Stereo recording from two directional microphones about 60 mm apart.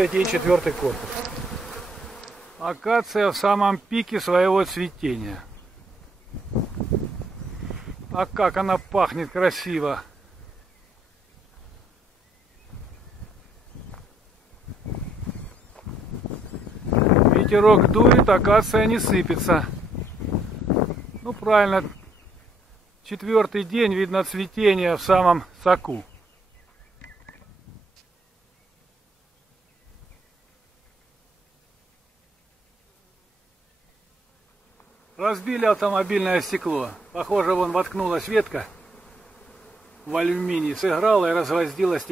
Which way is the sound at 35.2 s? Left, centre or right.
Centre.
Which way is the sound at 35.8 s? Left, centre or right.
Centre.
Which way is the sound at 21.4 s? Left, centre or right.
Centre.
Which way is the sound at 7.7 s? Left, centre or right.
Centre.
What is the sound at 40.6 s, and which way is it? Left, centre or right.
Speech, centre.